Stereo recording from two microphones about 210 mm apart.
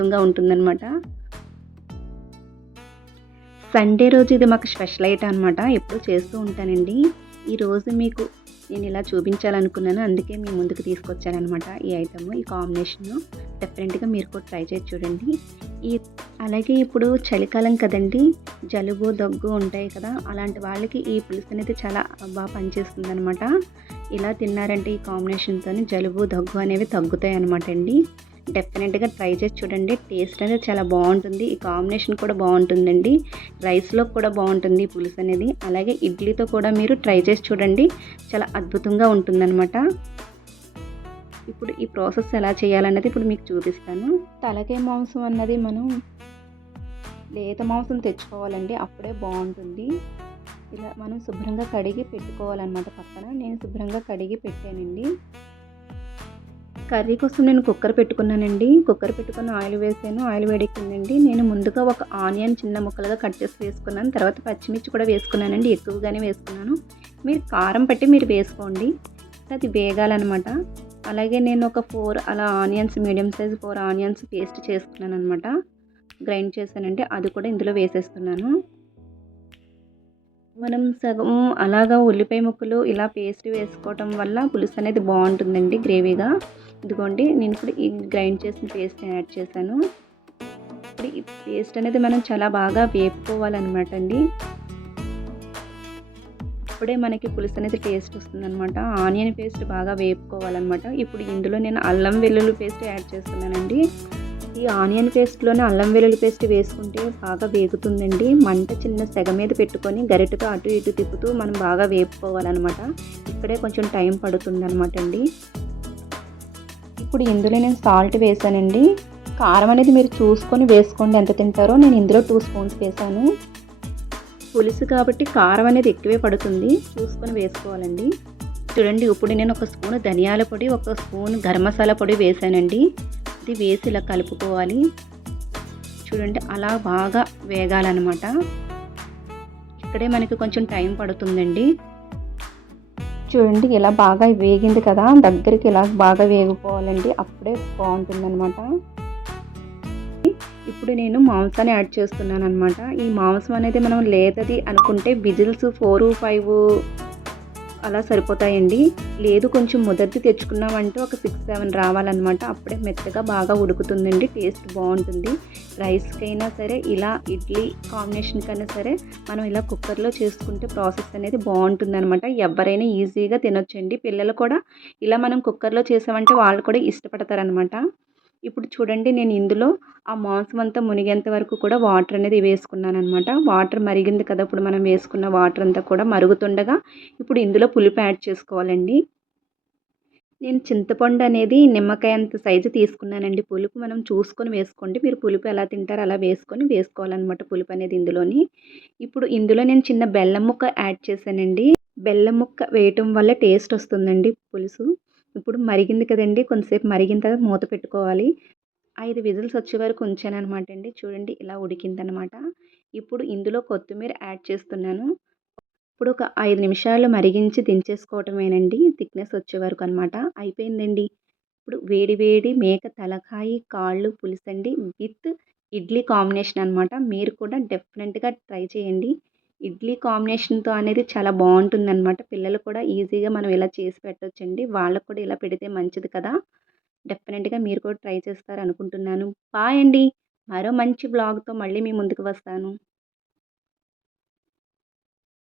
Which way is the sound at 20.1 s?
15° right (ahead or behind).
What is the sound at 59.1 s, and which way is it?
Speech, centre (ahead or behind).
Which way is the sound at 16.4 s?
15° right (ahead or behind).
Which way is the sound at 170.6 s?
15° right (ahead or behind).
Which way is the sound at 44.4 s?
20° right (ahead or behind).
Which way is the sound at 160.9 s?
Centre (ahead or behind).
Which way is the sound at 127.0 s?
15° right (ahead or behind).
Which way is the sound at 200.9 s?
5° right (ahead or behind).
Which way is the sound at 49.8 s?
Centre (ahead or behind).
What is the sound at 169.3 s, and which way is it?
A woman's voice, 15° right (ahead or behind).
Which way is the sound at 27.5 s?
Centre (ahead or behind).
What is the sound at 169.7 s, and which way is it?
Speech, centre (ahead or behind).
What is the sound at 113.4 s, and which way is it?
Speech, 15° right (ahead or behind).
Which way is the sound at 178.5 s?
10° right (ahead or behind).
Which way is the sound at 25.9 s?
10° right (ahead or behind).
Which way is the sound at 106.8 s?
Centre (ahead or behind).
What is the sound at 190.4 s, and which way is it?
Speech, 10° right (ahead or behind).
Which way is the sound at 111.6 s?
15° right (ahead or behind).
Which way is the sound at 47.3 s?
20° right (ahead or behind).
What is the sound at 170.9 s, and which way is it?
Speech, centre (ahead or behind).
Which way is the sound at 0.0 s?
10° right (ahead or behind).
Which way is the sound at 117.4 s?
15° right (ahead or behind).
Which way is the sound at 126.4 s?
Centre (ahead or behind).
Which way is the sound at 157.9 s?
15° right (ahead or behind).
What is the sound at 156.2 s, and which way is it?
A woman's voice, 10° right (ahead or behind).